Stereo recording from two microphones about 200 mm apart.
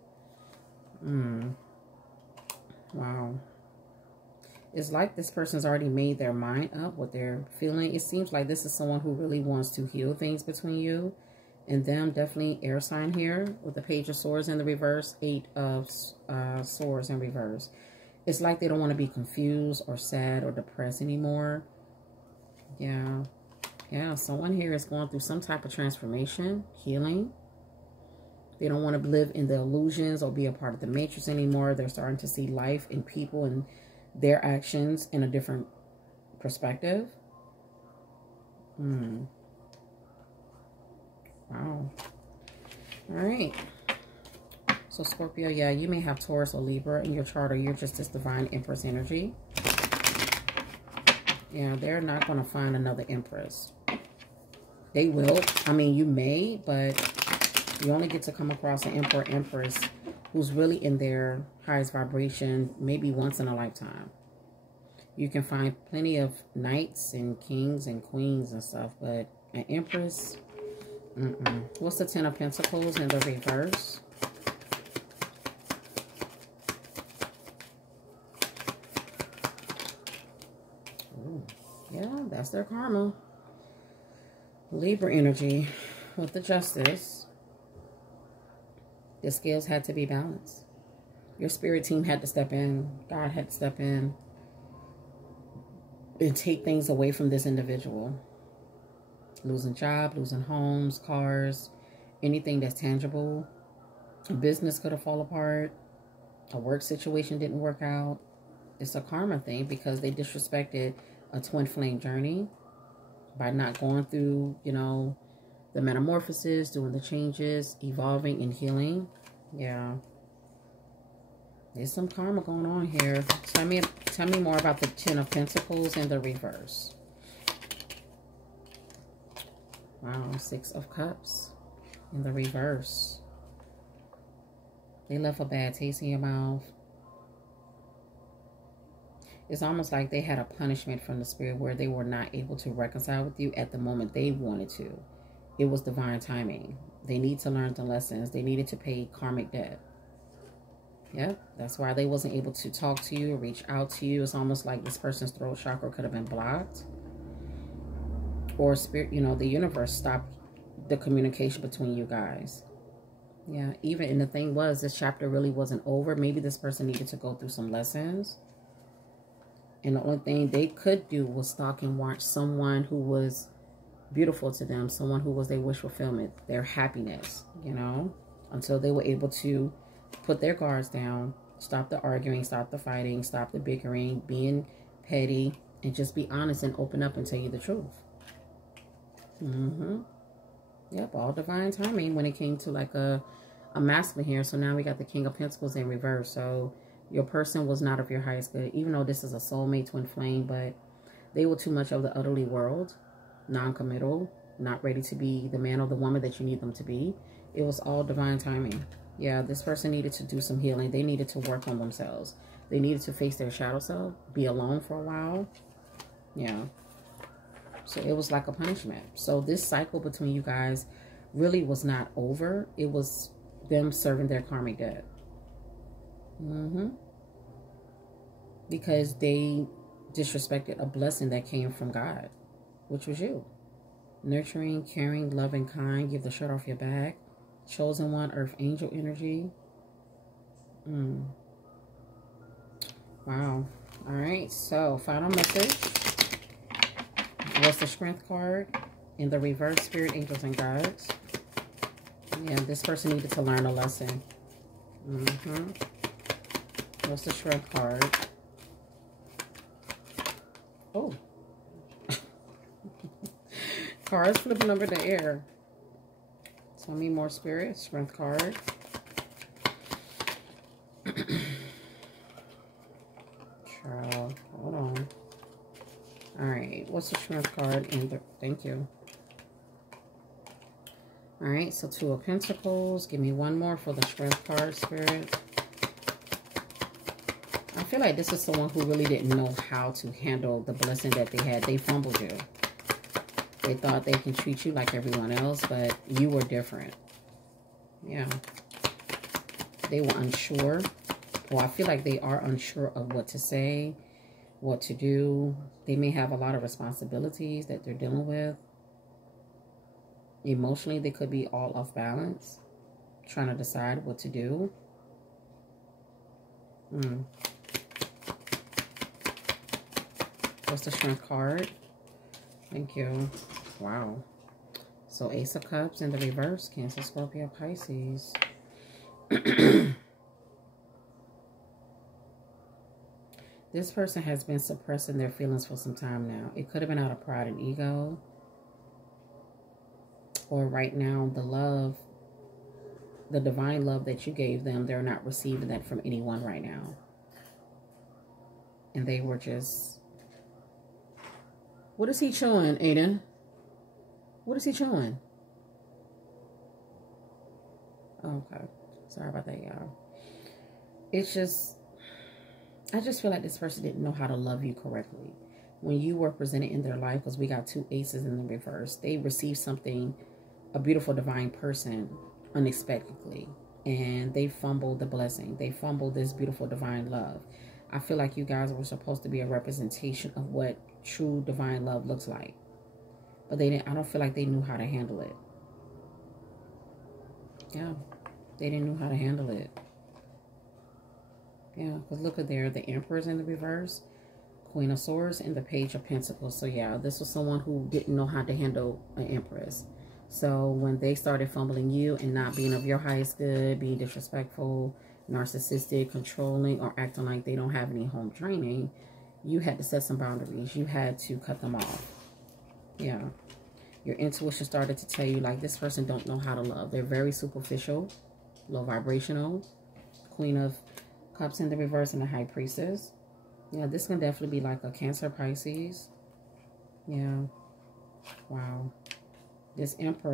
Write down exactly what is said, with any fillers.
Hmm. Wow. It's like this person's already made their mind up, what they're feeling. It seems like this is someone who really wants to heal things between you and them. Definitely air sign here with the Page of Swords in the reverse, Eight of uh, Swords in reverse. It's like they don't want to be confused or sad or depressed anymore. Yeah. Yeah, someone here is going through some type of transformation, healing. They don't want to live in the illusions or be a part of the matrix anymore. They're starting to see life and people and their actions in a different perspective. Hmm. Wow. All right. So Scorpio, yeah, you may have Taurus or Libra in your chart, or you're just this divine Empress energy. Yeah, they're not going to find another Empress. They will. I mean, you may, but you only get to come across an Emperor, Empress who's really in their highest vibration, maybe once in a lifetime. You can find plenty of knights and kings and queens and stuff, but an Empress, mm-mm. What's the Ten of Pentacles in the reverse? Ooh, yeah, that's their karma. Libra energy with the Justice. The scales had to be balanced. Your spirit team had to step in. God had to step in and take things away from this individual. Losing job, losing homes, cars, anything that's tangible. A business could have fallen apart. A work situation didn't work out. It's a karma thing because they disrespected a twin flame journey by not going through, you know, the metamorphosis, doing the changes, evolving and healing. Yeah. There's some karma going on here. Tell me, tell me more about the Ten of Pentacles in the reverse. Wow, Six of Cups in the reverse. They left a bad taste in your mouth. It's almost like they had a punishment from the spirit where they were not able to reconcile with you at the moment they wanted to. It was divine timing. They need to learn the lessons. They needed to pay karmic debt. Yep, that's why they wasn't able to talk to you or reach out to you. It's almost like this person's throat chakra could have been blocked. Or spirit, you know, the universe stopped the communication between you guys. Yeah, even, and the thing was, this chapter really wasn't over. Maybe this person needed to go through some lessons. And the only thing they could do was stalk and watch someone who was beautiful to them, someone who was their wish fulfillment, their happiness, you know, until they were able to put their guards down, stop the arguing, stop the fighting, stop the bickering, being petty, and just be honest and open up and tell you the truth. Mm-hmm. Yep, all divine timing when it came to like a, a masculine here. So now we got the King of Pentacles in reverse. So your person was not of your highest good, even though this is a soulmate twin flame, but they were too much of the utterly world, non-committal, not ready to be the man or the woman that you need them to be. It was all divine timing. Yeah, this person needed to do some healing. They needed to work on themselves. They needed to face their shadow self, be alone for a while. Yeah. So it was like a punishment. So this cycle between you guys really was not over. It was them serving their karmic debt. Mm-hmm. Because they disrespected a blessing that came from God, which was you. Nurturing, caring, loving, kind. Give the shirt off your back. Chosen one, earth angel energy. Mm. Wow. All right. So, final message. What's the strength card? In the reverse, spirit, angels, and guides. Yeah, this person needed to learn a lesson. Mm-hmm. What's the strength card? Oh. Cards flipping over the air. Tell me more, spirit. Strength card. Child, hold on. All right, what's the strength card in the... Thank you. All right, so Two of Pentacles. Give me one more for the strength card, spirit. I feel like this is someone who really didn't know how to handle the blessing that they had. They fumbled you. They thought they can treat you like everyone else, but you were different. Yeah. They were unsure. Well, I feel like they are unsure of what to say, what to do. They may have a lot of responsibilities that they're dealing with. Emotionally, they could be all off balance, trying to decide what to do. Hmm. What's the strength card? Thank you. Wow. So Ace of Cups in the reverse. Cancer, Scorpio, Pisces. This person has been suppressing their feelings for some time now. It could have been out of pride and ego. Or right now, the love, the divine love that you gave them, they're not receiving that from anyone right now. And they were just... What is he chewing, Aiden? What is he chewing? Okay. Sorry about that, y'all. It's just... I just feel like this person didn't know how to love you correctly. When you were presented in their life, because we got two aces in the reverse, they received something, a beautiful divine person, unexpectedly. And they fumbled the blessing. They fumbled this beautiful divine love. I feel like you guys were supposed to be a representation of what true divine love looks like. But they didn't, I don't feel like they knew how to handle it. Yeah, they didn't know how to handle it. Yeah, because look at there, the Emperor's in the reverse, Queen of Swords, and the Page of Pentacles. So yeah, this was someone who didn't know how to handle an Empress. So when they started fumbling you and not being of your highest good, being disrespectful, narcissistic, controlling, or acting like they don't have any home training, you had to set some boundaries. You had to cut them off. Yeah. Your intuition started to tell you, like, this person don't know how to love. They're very superficial, low vibrational. Queen of Cups in the reverse and the High Priestess. Yeah, this can definitely be like a Cancer, Pisces. Yeah. Wow. This Emperor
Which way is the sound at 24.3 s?
10° left (ahead or behind).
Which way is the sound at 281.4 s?
90° left.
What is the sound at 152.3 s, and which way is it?
Speech, 70° left (ahead or behind).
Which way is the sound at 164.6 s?
10° left (ahead or behind).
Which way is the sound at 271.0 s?
5° left (ahead or behind).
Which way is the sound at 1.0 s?
15° left (ahead or behind).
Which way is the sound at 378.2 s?
65° left (ahead or behind).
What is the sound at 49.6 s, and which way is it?
Typewriter, centre (ahead or behind).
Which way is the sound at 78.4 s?
Centre (ahead or behind).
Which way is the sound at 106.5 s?
65° left (ahead or behind).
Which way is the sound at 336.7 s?
10° left (ahead or behind).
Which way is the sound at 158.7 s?
5° left (ahead or behind).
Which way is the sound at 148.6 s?
65° left (ahead or behind).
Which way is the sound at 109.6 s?
65° left (ahead or behind).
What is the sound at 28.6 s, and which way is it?
Speech, 15° left (ahead or behind).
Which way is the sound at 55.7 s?
15° left (ahead or behind).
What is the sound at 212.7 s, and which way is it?
Speech, 15° left (ahead or behind).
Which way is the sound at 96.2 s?
65° left (ahead or behind).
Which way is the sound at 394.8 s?
60° left (ahead or behind).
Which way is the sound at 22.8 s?
15° left (ahead or behind).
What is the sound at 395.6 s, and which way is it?
Speech, 10° left (ahead or behind).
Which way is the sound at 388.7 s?
10° left (ahead or behind).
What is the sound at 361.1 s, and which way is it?
Speech, 60° left (ahead or behind).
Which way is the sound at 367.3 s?
10° left (ahead or behind).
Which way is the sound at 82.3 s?
15° left (ahead or behind).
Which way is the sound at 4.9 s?
10° left (ahead or behind).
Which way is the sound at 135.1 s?
65° left (ahead or behind).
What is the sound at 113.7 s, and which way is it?
Speech, 10° left (ahead or behind).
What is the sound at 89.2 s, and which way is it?
Speech, 65° left (ahead or behind).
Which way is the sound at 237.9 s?
10° left (ahead or behind).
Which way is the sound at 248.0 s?
10° left (ahead or behind).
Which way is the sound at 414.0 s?
10° left (ahead or behind).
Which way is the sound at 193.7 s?
15° left (ahead or behind).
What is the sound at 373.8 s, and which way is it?
Speech, 65° left (ahead or behind).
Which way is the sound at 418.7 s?
15° left (ahead or behind).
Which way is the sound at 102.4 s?
65° left (ahead or behind).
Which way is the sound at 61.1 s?
15° left (ahead or behind).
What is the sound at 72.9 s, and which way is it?
Speech, centre (ahead or behind).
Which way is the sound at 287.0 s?
5° left (ahead or behind).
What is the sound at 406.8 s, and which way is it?
Speech, 15° left (ahead or behind).